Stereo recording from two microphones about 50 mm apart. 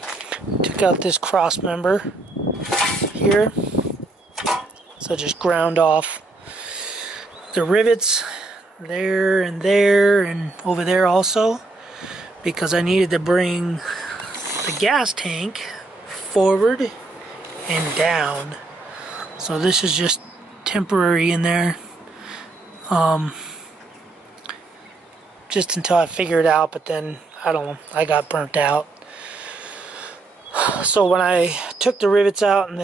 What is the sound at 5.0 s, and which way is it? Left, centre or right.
Speech, centre.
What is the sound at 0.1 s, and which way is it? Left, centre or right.
Speech, centre.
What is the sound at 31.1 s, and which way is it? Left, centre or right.
Speech, centre.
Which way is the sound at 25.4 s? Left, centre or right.
Centre.